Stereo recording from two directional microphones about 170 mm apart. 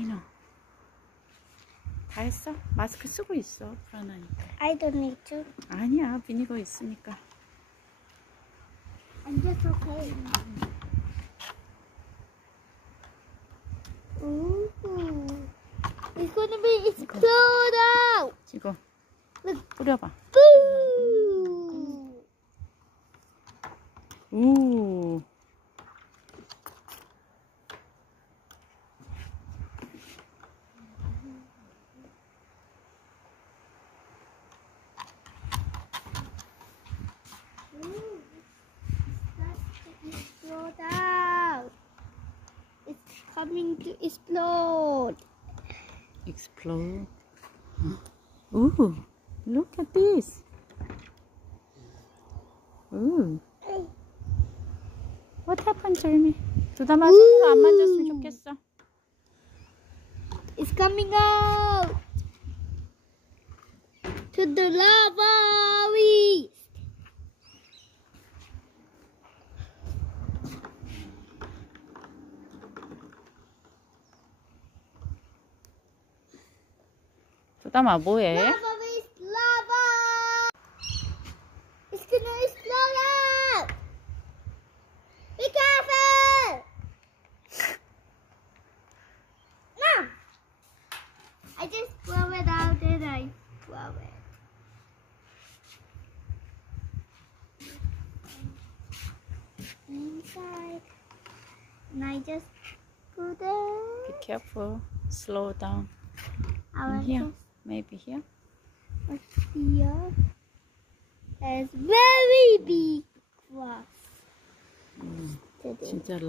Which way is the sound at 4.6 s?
30° left (ahead or behind).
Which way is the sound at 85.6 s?
Centre (ahead or behind).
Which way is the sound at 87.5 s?
20° left (ahead or behind).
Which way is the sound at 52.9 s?
5° left (ahead or behind).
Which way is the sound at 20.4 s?
40° right (ahead or behind).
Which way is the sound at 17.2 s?
25° right (ahead or behind).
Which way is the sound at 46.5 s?
5° left (ahead or behind).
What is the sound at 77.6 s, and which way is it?
Speech, 5° right (ahead or behind).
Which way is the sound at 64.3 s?
35° right (ahead or behind).